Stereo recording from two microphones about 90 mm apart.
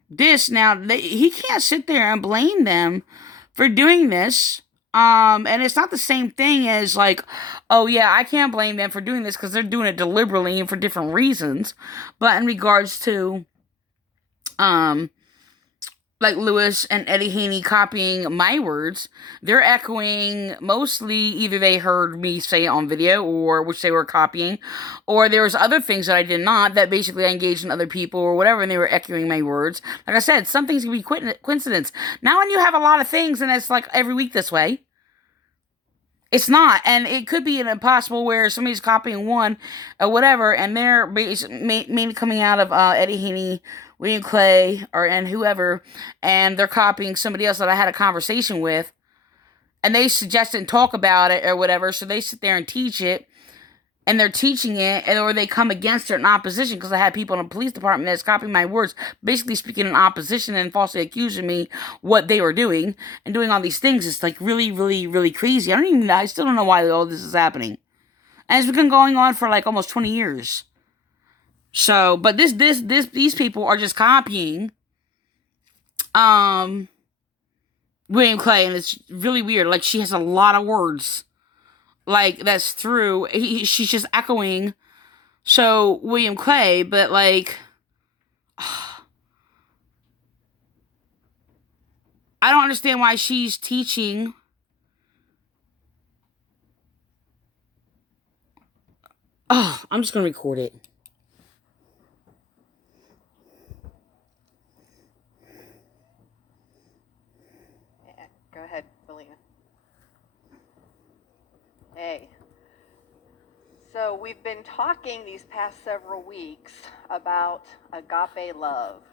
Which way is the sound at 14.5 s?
40° right (ahead or behind).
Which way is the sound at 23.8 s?
45° right (ahead or behind).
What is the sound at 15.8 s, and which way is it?
Speech, 35° right (ahead or behind).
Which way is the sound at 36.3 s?
50° right (ahead or behind).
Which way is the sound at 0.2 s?
45° right (ahead or behind).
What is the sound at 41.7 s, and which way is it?
Speech, 40° right (ahead or behind).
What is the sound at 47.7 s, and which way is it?
Speech, 45° right (ahead or behind).